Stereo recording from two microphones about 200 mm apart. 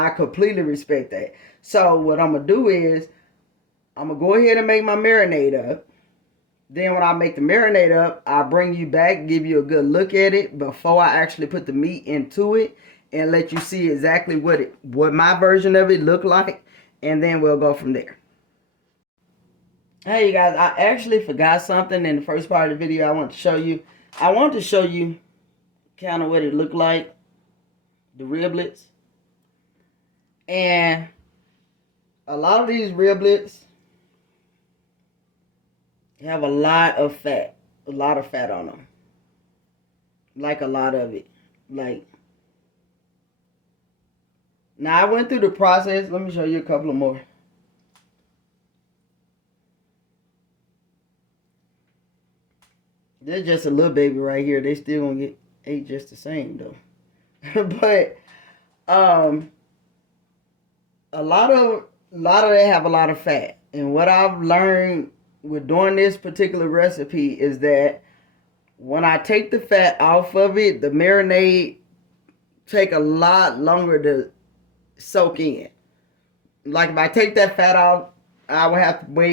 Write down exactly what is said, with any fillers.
I completely respect that. So what I'm going to do is, I'm going to go ahead and make my marinade up. Then when I make the marinade up, I'll bring you back, give you a good look at it before I actually put the meat into it, and let you see exactly what it, what my version of it look like, and then we'll go from there. Hey you guys, I actually forgot something in the first part of the video I want to show you. I want to show you kind of what it looked like, the riblets. And a lot of these riblets have a lot of fat, a lot of fat on them. Like a lot of it. Like, now I went through the process. Let me show you a couple of more. They're just a little baby right here. They still gonna get ate just the same though. But um a lot of a lot of they have a lot of fat. And what I've learned with doing this particular recipe is that when I take the fat off of it, the marinade take a lot longer to soak in. Like if I take that fat off, I would have to wait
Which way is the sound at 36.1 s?
40° left (ahead or behind).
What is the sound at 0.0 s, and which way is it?
Speech, 45° left (ahead or behind).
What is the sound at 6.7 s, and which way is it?
Speech, 45° left (ahead or behind).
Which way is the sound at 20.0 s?
45° left (ahead or behind).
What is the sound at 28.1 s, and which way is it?
Speech, 35° left (ahead or behind).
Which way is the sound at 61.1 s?
55° left (ahead or behind).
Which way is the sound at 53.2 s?
40° left (ahead or behind).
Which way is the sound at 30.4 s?
45° left (ahead or behind).